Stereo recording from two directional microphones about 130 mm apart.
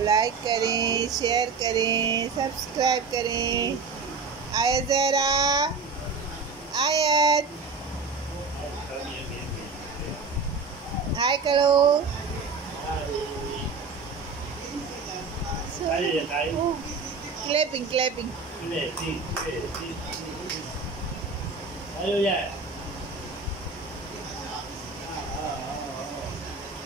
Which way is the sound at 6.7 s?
35° right (ahead or behind).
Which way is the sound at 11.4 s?
35° right (ahead or behind).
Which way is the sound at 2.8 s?
25° right (ahead or behind).